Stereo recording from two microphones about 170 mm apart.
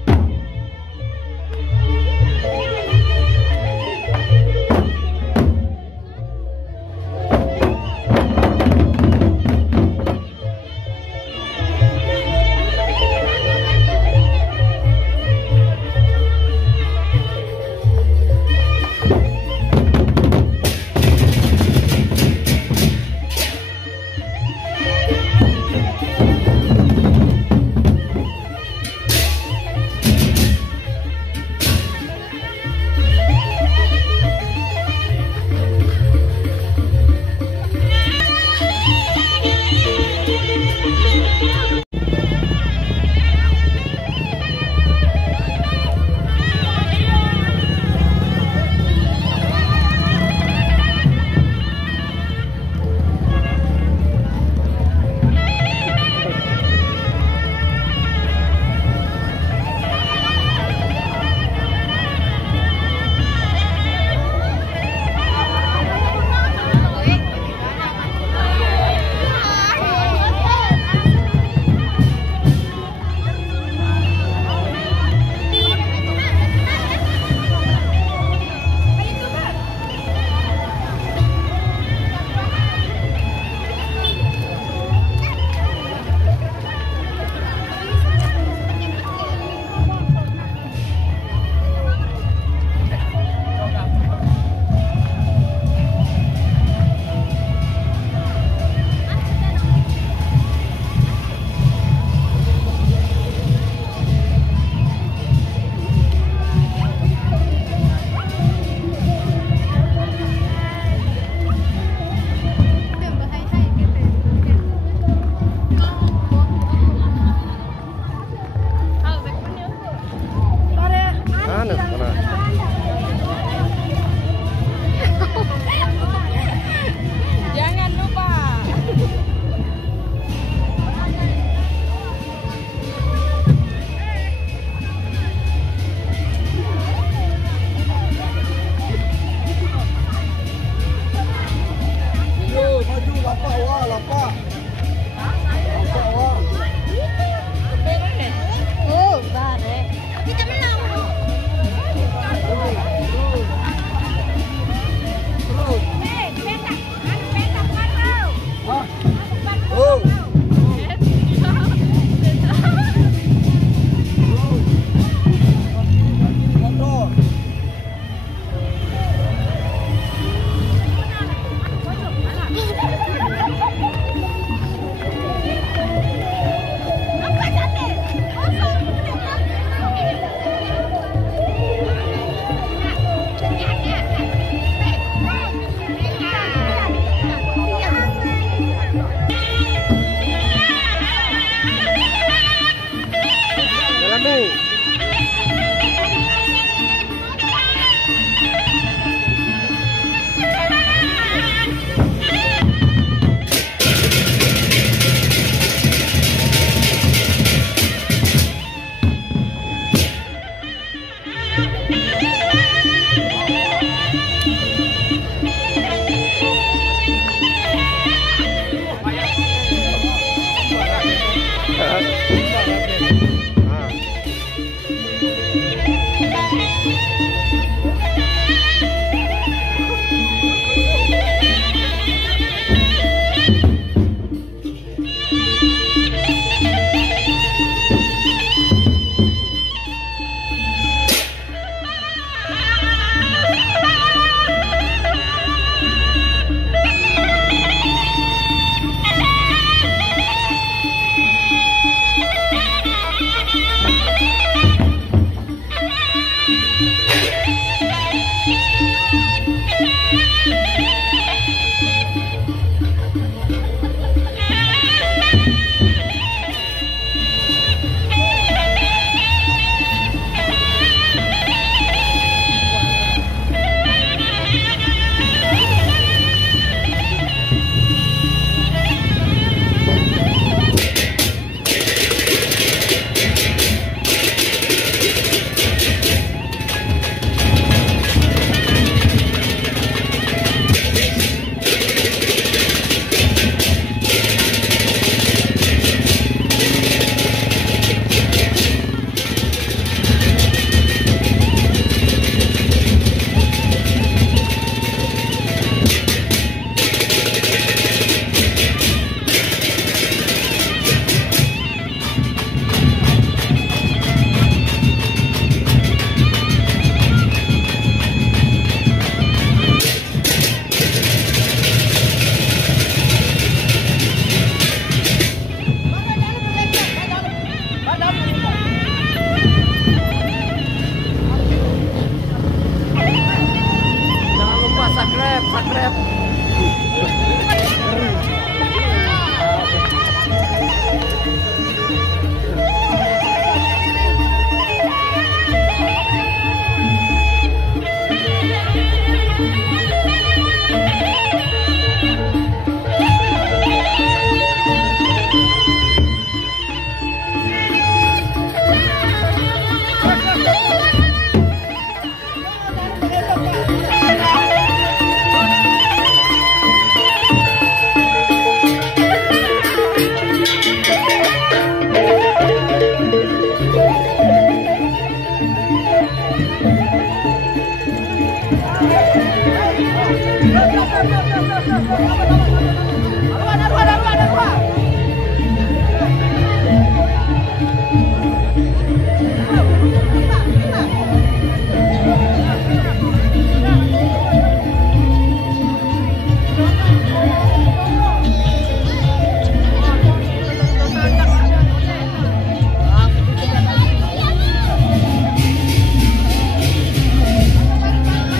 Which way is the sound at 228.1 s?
Centre (ahead or behind).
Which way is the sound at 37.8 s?
Centre (ahead or behind).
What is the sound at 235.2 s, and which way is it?
Music, centre (ahead or behind).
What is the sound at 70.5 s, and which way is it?
Run, 25° left (ahead or behind).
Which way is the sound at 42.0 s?
5° right (ahead or behind).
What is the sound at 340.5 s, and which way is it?
Music, 20° right (ahead or behind).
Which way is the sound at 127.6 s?
35° left (ahead or behind).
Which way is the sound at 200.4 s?
10° left (ahead or behind).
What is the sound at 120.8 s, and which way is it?
Vehicle, 35° right (ahead or behind).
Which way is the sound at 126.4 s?
45° left (ahead or behind).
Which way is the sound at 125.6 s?
55° left (ahead or behind).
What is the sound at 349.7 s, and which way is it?
Music, 10° right (ahead or behind).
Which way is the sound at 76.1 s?
65° left (ahead or behind).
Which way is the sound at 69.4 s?
70° left (ahead or behind).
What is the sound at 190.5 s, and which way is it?
Music, 10° left (ahead or behind).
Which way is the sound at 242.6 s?
Centre (ahead or behind).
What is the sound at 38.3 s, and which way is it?
Music, 25° left (ahead or behind).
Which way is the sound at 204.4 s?
5° left (ahead or behind).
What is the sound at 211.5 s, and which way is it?
Music, centre (ahead or behind).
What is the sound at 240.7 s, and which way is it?
Music, centre (ahead or behind).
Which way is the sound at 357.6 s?
20° left (ahead or behind).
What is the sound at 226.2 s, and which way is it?
Music, 5° left (ahead or behind).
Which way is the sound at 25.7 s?
20° right (ahead or behind).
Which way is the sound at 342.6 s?
20° right (ahead or behind).